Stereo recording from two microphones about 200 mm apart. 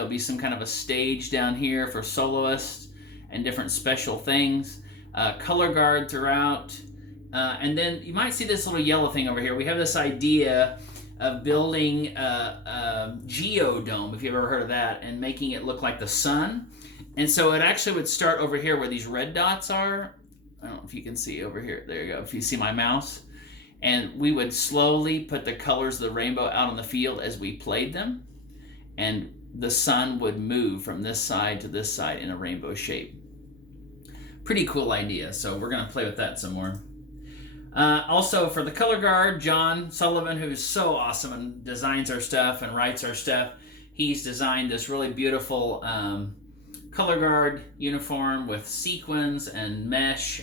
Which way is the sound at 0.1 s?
55° left (ahead or behind).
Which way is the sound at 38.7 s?
55° left (ahead or behind).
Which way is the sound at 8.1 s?
55° left (ahead or behind).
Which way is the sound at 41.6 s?
65° left (ahead or behind).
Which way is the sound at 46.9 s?
50° left (ahead or behind).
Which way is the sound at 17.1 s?
60° left (ahead or behind).